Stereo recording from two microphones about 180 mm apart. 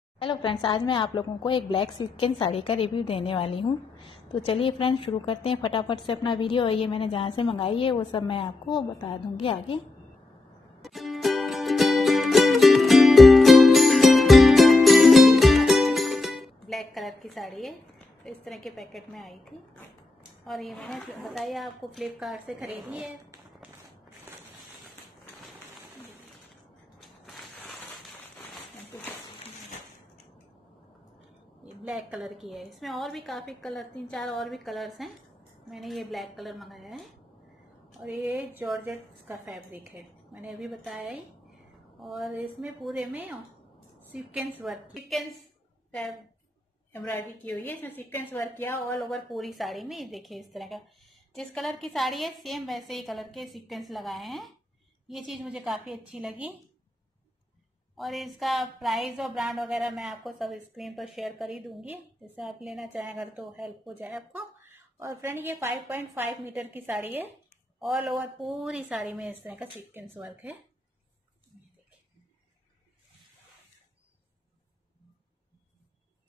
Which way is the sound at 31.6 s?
5° right (ahead or behind).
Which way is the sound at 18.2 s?
Centre (ahead or behind).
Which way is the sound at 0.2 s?
25° left (ahead or behind).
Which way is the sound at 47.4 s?
10° left (ahead or behind).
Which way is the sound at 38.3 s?
5° right (ahead or behind).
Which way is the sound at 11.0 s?
Centre (ahead or behind).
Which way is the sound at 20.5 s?
Centre (ahead or behind).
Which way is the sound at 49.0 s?
Centre (ahead or behind).